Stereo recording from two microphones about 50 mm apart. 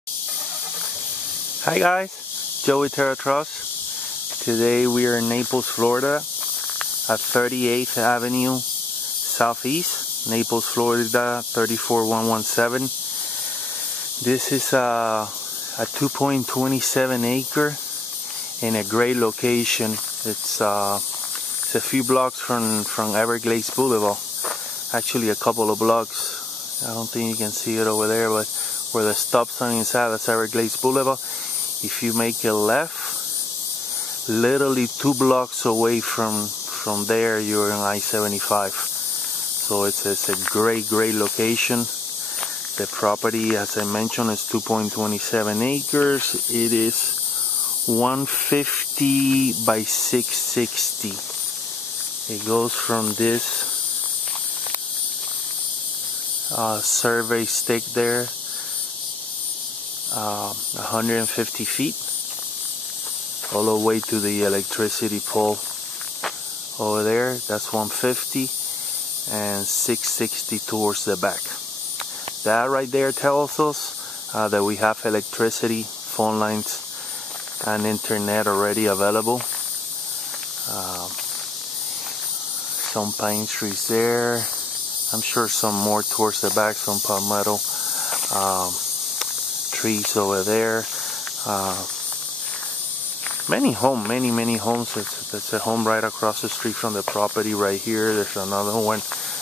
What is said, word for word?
Hi guys, Joey Terratros. Today we are in Naples, Florida at thirty-eighth Avenue Southeast, Naples, Florida thirty-four one one seven. This is a, a two point two seven acre in a great location. It's, uh, it's a few blocks from, from Everglades Boulevard. Actually a couple of blocks. I don't think you can see it over there, but where the stop sign is at, that's Everglades Boulevard. If you make a left, literally two blocks away from from there, you're on I seventy-five. So it's, it's a great, great location. The property, as I mentioned, is two point two seven acres. It is one fifty by six sixty. It goes from this uh, survey stick there, Uh, one hundred fifty feet, all the way to the electricity pole over there. That's one fifty, and six sixty towards the back. That right there tells us uh, that we have electricity, phone lines, and internet already available. Uh, some pine trees there. I'm sure some more towards the back, some palmetto um, trees over there. Uh, many home, many many homes. It's, it's a home right across the street from the property right here. There's another one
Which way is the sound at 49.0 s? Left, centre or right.
Centre.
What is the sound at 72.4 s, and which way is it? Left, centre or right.
Snake, centre.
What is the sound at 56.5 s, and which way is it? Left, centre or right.
Speech, centre.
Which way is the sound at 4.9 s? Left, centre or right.
Left.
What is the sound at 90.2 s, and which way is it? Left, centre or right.
Speech, centre.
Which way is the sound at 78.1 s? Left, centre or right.
Left.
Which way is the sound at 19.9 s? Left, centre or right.
Centre.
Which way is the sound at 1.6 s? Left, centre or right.
Centre.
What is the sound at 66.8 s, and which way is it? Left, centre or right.
Speech, centre.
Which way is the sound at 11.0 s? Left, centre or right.
Centre.